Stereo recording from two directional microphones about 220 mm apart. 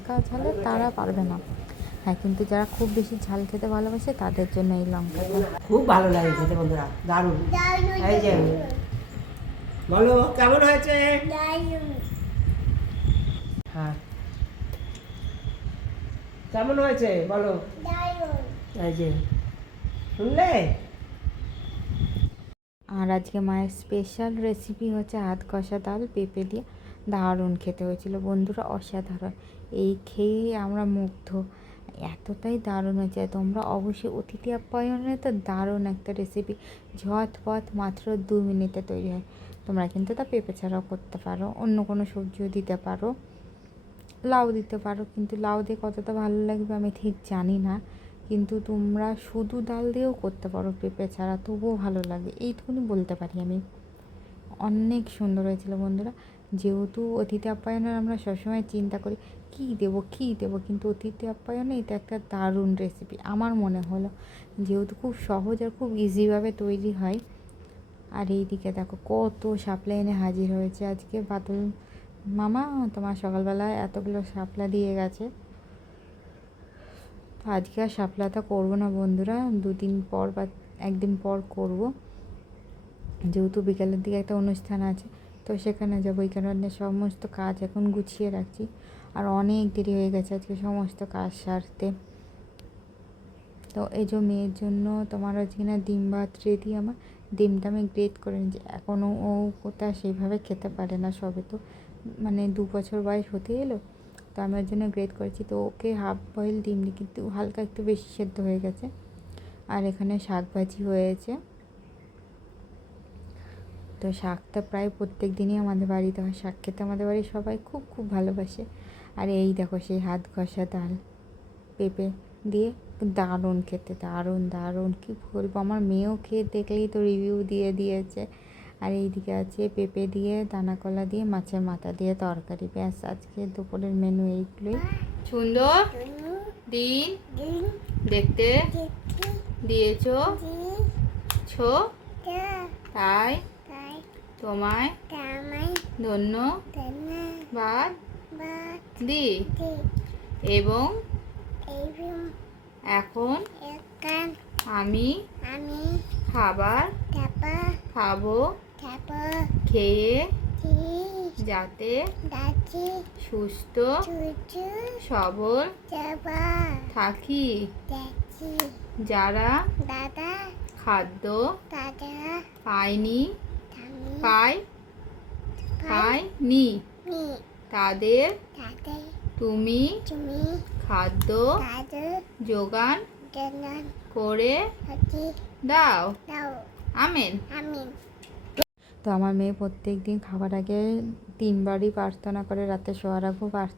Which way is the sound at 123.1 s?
5° right (ahead or behind).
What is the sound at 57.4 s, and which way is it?
A woman's voice, 5° right (ahead or behind).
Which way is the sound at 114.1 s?
Centre (ahead or behind).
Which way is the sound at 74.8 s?
Centre (ahead or behind).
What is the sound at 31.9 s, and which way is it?
Speech, centre (ahead or behind).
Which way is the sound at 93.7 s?
Centre (ahead or behind).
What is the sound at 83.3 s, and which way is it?
A woman's voice, 5° right (ahead or behind).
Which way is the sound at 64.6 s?
10° right (ahead or behind).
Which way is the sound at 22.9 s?
Centre (ahead or behind).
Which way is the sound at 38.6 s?
5° left (ahead or behind).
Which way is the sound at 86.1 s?
10° right (ahead or behind).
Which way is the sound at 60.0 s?
30° right (ahead or behind).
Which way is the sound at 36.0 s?
5° left (ahead or behind).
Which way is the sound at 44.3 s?
5° right (ahead or behind).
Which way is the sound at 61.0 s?
5° right (ahead or behind).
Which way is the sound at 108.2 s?
5° right (ahead or behind).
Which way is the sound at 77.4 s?
Centre (ahead or behind).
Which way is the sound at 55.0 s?
5° right (ahead or behind).